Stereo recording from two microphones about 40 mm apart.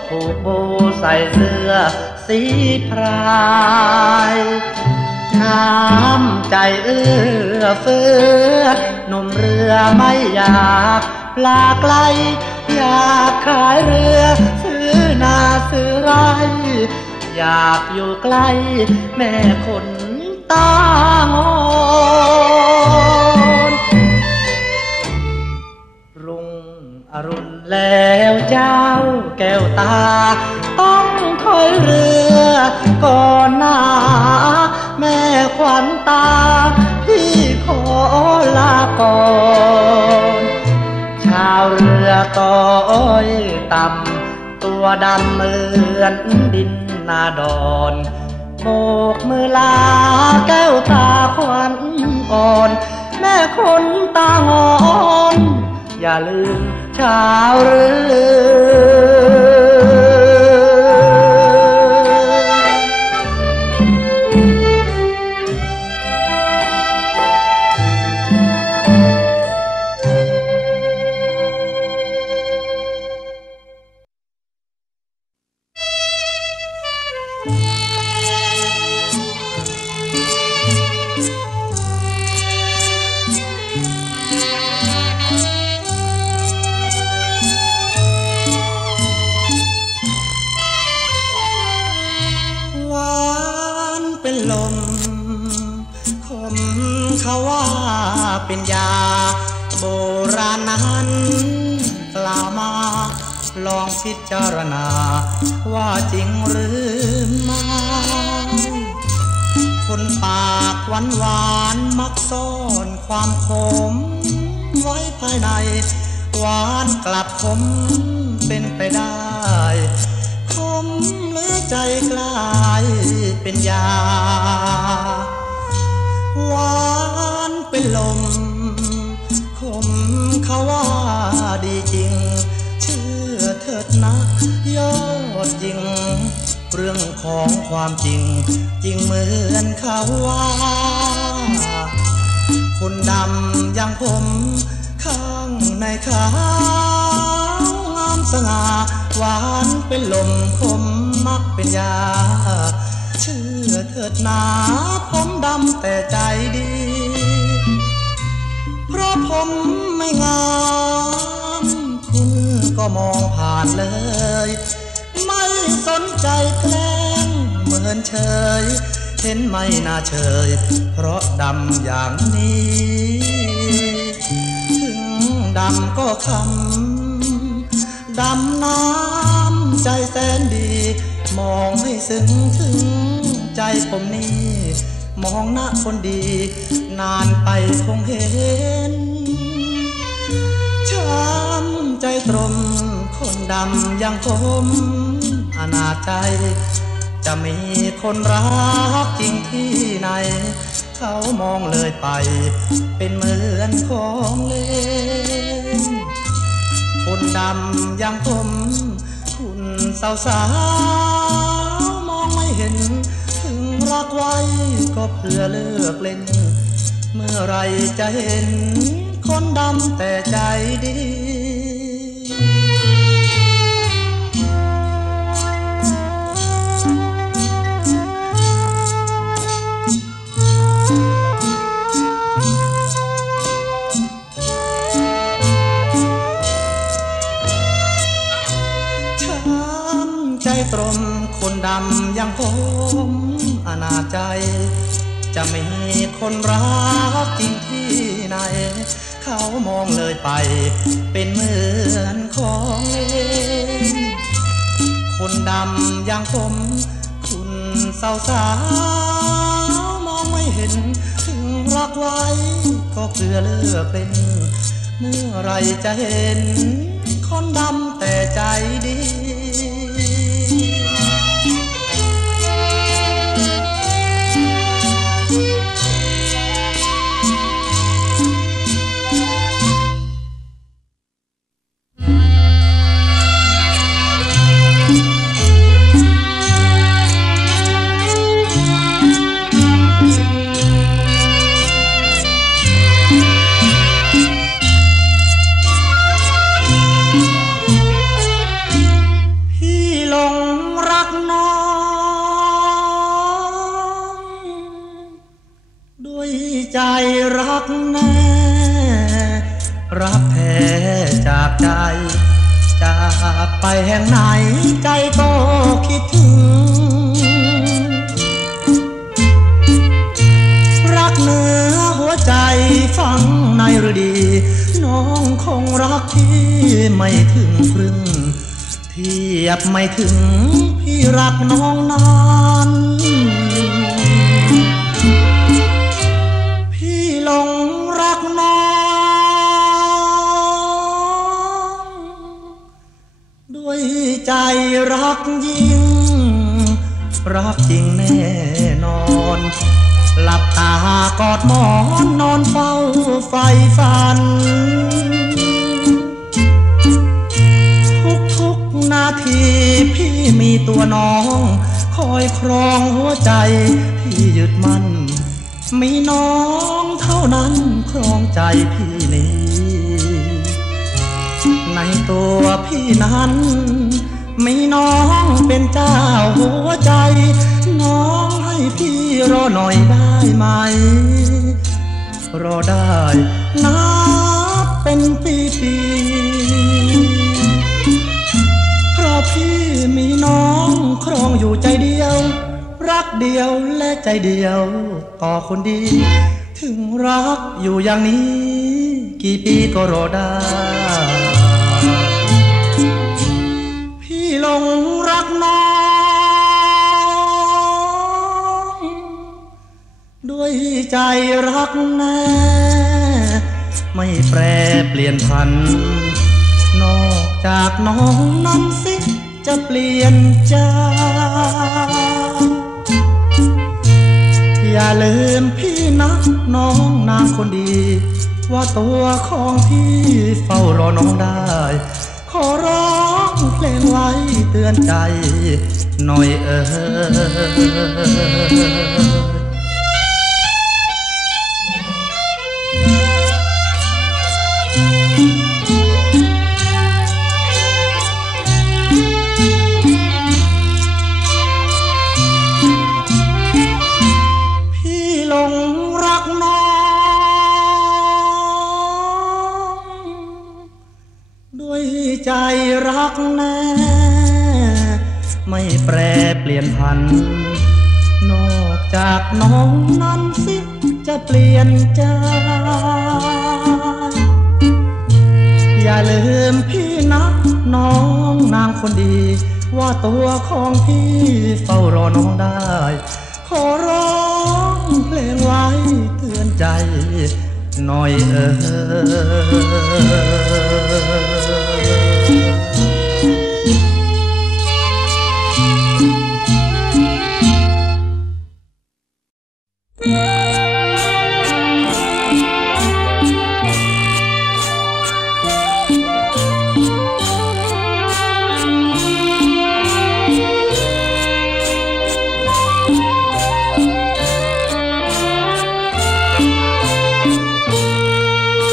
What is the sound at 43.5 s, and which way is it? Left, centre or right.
Music, left.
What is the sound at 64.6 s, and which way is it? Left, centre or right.
Music, left.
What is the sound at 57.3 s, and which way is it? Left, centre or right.
Music, centre.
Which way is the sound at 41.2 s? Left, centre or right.
Left.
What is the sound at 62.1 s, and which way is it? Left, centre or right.
Music, centre.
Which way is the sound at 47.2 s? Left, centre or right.
Centre.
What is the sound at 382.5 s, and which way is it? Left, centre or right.
Music, centre.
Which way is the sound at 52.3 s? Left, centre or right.
Centre.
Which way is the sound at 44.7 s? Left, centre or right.
Centre.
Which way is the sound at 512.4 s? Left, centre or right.
Centre.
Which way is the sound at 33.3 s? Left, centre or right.
Left.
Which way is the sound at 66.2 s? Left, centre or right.
Left.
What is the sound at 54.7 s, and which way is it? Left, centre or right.
Music, centre.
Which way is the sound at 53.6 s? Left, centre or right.
Left.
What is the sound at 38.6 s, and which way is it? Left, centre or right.
Music, left.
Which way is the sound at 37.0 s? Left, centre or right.
Centre.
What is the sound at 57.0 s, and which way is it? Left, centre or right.
Music, left.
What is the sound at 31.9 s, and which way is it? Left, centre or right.
Music, centre.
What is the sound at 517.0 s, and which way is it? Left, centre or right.
Music, centre.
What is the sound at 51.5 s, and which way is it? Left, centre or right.
Music, left.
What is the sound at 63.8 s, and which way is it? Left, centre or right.
Music, left.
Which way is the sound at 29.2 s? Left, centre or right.
Left.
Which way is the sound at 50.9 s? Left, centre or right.
Left.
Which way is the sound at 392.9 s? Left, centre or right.
Centre.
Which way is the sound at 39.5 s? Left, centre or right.
Centre.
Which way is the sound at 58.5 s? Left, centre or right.
Left.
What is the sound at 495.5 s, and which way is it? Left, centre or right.
Music, centre.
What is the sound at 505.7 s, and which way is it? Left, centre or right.
Music, centre.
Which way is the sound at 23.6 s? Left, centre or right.
Left.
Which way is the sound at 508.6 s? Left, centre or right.
Centre.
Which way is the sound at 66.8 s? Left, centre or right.
Left.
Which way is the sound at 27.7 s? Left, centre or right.
Centre.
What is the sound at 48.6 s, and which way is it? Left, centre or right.
Music, left.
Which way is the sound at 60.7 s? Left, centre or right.
Left.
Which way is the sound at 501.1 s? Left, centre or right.
Centre.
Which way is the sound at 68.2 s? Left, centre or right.
Left.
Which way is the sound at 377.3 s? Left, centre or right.
Centre.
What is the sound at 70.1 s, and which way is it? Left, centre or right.
Music, centre.